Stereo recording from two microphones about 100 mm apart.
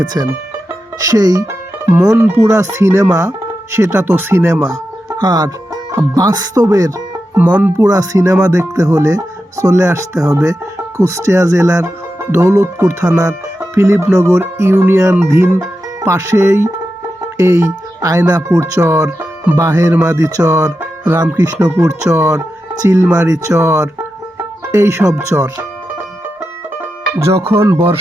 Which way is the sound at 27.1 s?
30° right (ahead or behind).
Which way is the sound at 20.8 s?
20° right (ahead or behind).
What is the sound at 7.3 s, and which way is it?
Speech, 15° right (ahead or behind).